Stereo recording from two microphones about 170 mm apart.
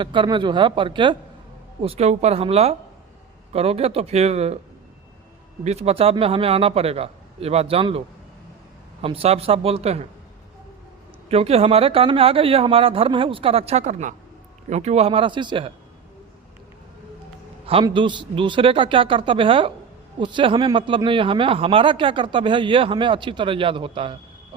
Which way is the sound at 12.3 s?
30° right (ahead or behind).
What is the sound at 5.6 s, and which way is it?
A man's voice, 40° right (ahead or behind).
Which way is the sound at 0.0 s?
30° right (ahead or behind).